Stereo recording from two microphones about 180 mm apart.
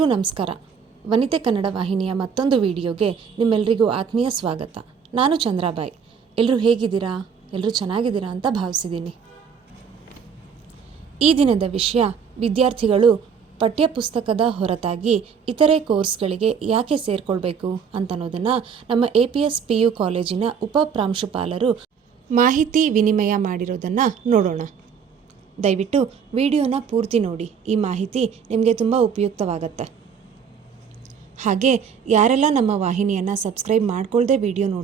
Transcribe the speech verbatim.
ನಮಸ್ಕಾರ. ವನಿತೆ ಕನ್ನಡ ವಾಹಿನಿಯ ಮತ್ತೊಂದು ವಿಡಿಯೋಗೆ ನಿಮ್ಮೆಲ್ಲರಿಗೂ ಆತ್ಮೀಯ ಸ್ವಾಗತ. ನಾನು ಚಂದ್ರಾಬಾಯಿ. ಎಲ್ಲರೂ ಹೇಗಿದ್ದೀರಾ? ಎಲ್ಲರೂ ಚೆನ್ನಾಗಿದ್ದೀರಾ ಅಂತ ಭಾವಿಸಿದ್ದೀನಿ. ಈ ದಿನದ ವಿಷಯ, ವಿದ್ಯಾರ್ಥಿಗಳು ಪಠ್ಯಪುಸ್ತಕದ ಹೊರತಾಗಿ ಇತರೆ ಕೋರ್ಸ್ಗಳಿಗೆ ಯಾಕೆ ಸೇರಿಕೊಳ್ಬೇಕು ಅಂತನ್ನೋದನ್ನು ನಮ್ಮ A P S P U ಕಾಲೇಜಿನ ಉಪ ಪ್ರಾಂಶುಪಾಲರು ಮಾಹಿತಿ ವಿನಿಮಯ ಮಾಡಿರೋದನ್ನು ನೋಡೋಣ. ದಯವಿಟ್ಟು ವಿಡಿಯೋನ ಪೂರ್ತಿ ನೋಡಿ. ಈ ಮಾಹಿತಿ ನಿಮಗೆ ತುಂಬ ಉಪಯುಕ್ತವಾಗತ್ತೆ. ಹಾಗೆ ಯಾರೆಲ್ಲ ನಮ್ಮ ವಾಹಿನಿಯನ್ನು ಸಬ್ಸ್ಕ್ರೈಬ್ ಮಾಡ್ಕೊಳ್ಳದೆ ವಿಡಿಯೋ ನೋಡಿ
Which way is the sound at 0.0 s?
30° right (ahead or behind).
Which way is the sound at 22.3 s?
45° right (ahead or behind).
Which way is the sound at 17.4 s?
30° right (ahead or behind).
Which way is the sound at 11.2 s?
30° right (ahead or behind).